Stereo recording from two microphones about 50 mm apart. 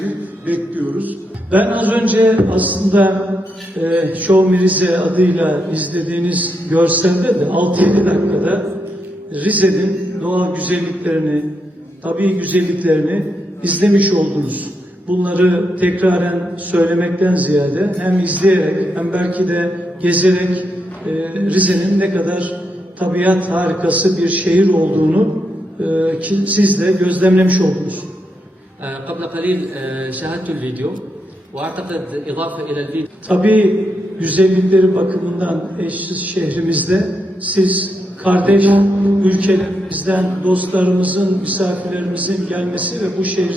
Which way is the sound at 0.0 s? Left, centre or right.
Right.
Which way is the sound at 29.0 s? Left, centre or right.
Right.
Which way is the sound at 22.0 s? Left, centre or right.
Right.